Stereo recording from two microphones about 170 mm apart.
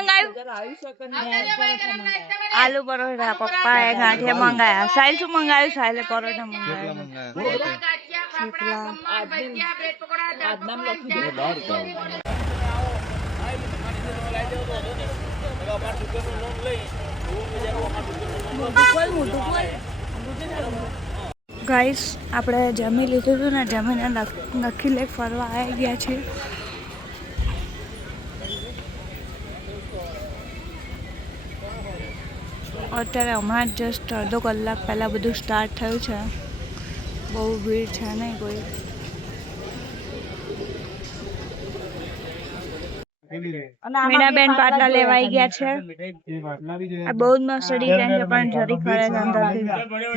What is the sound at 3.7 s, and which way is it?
A woman's voice, 15° left (ahead or behind).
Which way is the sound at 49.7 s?
40° left (ahead or behind).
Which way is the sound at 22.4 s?
20° left (ahead or behind).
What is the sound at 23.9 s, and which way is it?
A woman's voice, 10° left (ahead or behind).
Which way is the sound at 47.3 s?
Centre (ahead or behind).